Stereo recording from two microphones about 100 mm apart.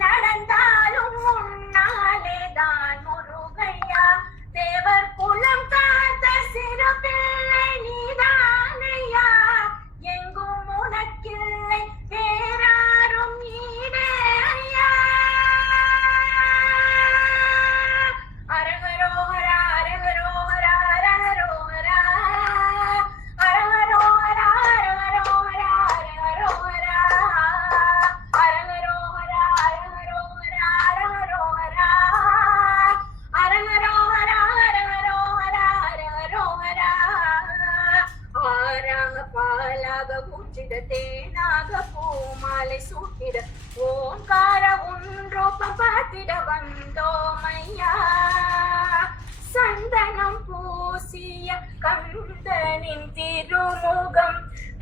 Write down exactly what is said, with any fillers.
நடந்தாலும் முன்னாலேதான் முருகையா தேவர் குலம் காத்த சிறு பிள்ளை நீதானையா எங்கும் உனக்கில்லை வேறாரும் நீடே ஐயா அரகரோஹரா அரகரோஹரா அரகரோஹரா அரகரோஹரா அரகரோஹரா அரகரோஹரா அரகரோஹரா அரகரோஹரா அரகரோஹரா அரகரோஹரா அரகரோஹரா அரகரோஹரா ஆராக பாலாக பூச்சிட தேனாக பூமாலை சூட்டிட ஓங்கார உன்றோப்பம் பார்த்திட வந்தோமையா சந்தனம் பூசிய கந்தனின் திருமுகம்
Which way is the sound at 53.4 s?
25° left (ahead or behind).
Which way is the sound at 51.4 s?
25° left (ahead or behind).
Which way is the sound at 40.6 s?
20° left (ahead or behind).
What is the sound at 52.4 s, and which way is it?
Child singing, 25° left (ahead or behind).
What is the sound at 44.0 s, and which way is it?
Child singing, 15° left (ahead or behind).